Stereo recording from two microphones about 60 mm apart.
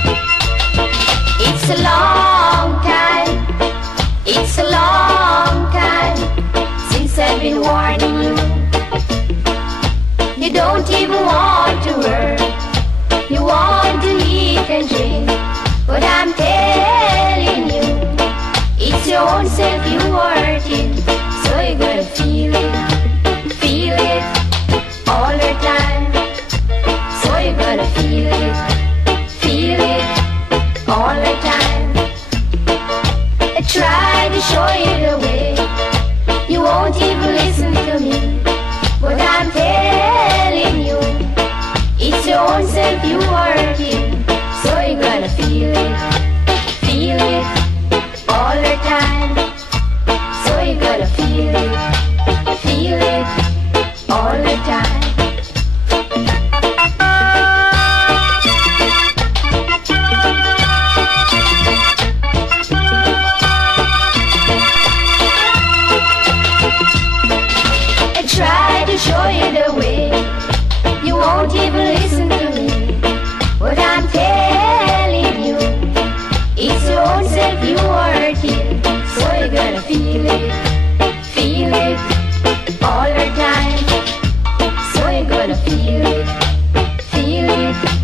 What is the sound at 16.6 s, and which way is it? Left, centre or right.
Music, left.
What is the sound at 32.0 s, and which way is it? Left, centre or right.
Music, centre.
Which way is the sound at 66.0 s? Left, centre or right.
Centre.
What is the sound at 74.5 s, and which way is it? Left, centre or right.
Music, left.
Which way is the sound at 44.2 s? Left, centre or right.
Centre.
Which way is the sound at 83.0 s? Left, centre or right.
Centre.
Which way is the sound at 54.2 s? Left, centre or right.
Centre.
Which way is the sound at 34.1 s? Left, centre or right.
Centre.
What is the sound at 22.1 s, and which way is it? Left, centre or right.
Music, centre.